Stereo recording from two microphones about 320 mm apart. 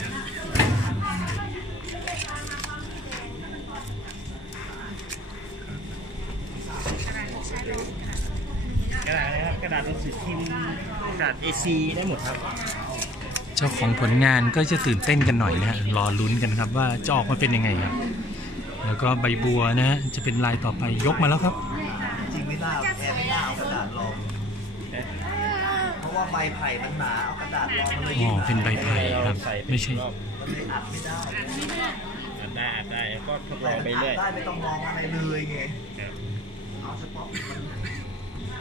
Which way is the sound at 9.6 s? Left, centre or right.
Right.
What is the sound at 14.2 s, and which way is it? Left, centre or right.
Speech, centre.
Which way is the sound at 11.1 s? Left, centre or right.
Right.